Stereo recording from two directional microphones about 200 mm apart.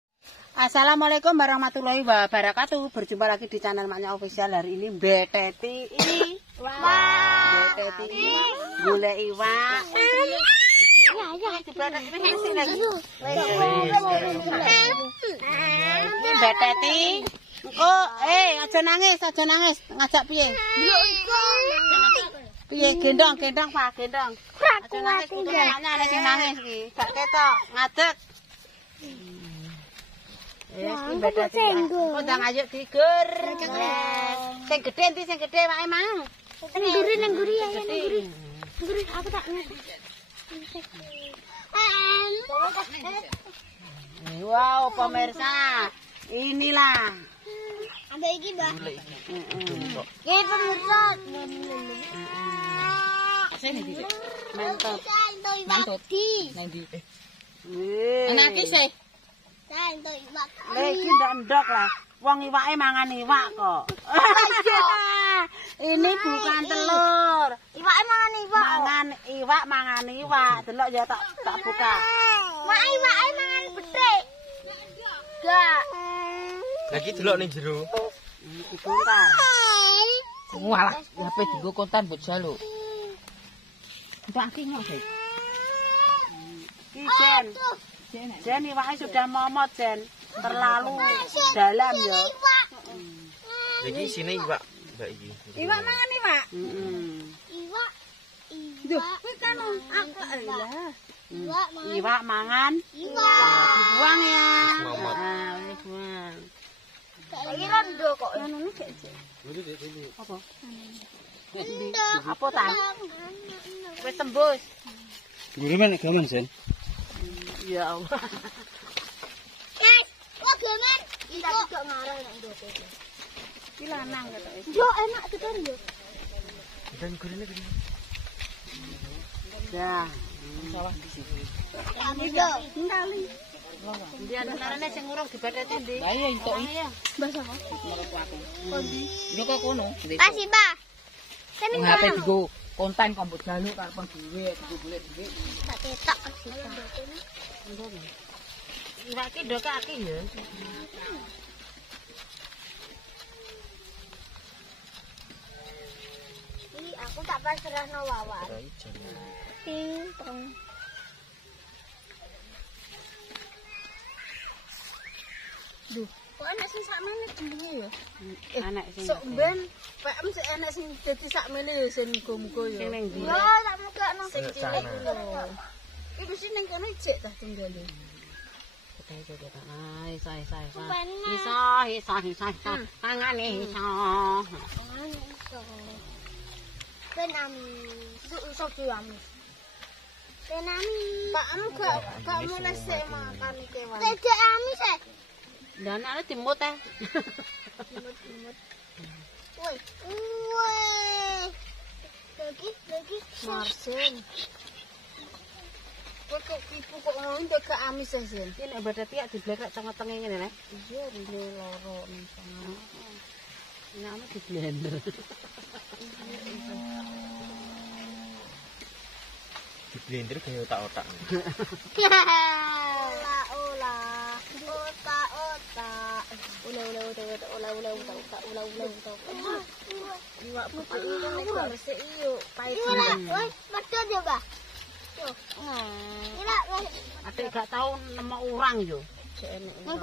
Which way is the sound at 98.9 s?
20° left (ahead or behind).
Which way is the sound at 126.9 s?
Centre (ahead or behind).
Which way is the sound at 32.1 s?
Centre (ahead or behind).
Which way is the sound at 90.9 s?
20° left (ahead or behind).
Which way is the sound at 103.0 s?
20° left (ahead or behind).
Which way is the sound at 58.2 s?
25° left (ahead or behind).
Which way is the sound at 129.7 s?
15° right (ahead or behind).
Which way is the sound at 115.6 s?
45° left (ahead or behind).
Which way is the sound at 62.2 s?
10° right (ahead or behind).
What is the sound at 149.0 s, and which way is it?
Speech, centre (ahead or behind).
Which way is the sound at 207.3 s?
20° left (ahead or behind).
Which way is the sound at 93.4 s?
20° left (ahead or behind).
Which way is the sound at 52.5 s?
20° left (ahead or behind).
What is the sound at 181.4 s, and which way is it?
Speech, centre (ahead or behind).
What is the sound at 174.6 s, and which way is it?
A child's voice, 15° left (ahead or behind).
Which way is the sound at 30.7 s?
10° left (ahead or behind).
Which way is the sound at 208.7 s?
5° right (ahead or behind).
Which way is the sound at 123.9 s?
15° left (ahead or behind).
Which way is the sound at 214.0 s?
Centre (ahead or behind).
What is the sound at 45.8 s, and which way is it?
Speech, 15° right (ahead or behind).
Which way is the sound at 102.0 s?
10° right (ahead or behind).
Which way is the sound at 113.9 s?
Centre (ahead or behind).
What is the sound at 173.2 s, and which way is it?
Speech, 15° left (ahead or behind).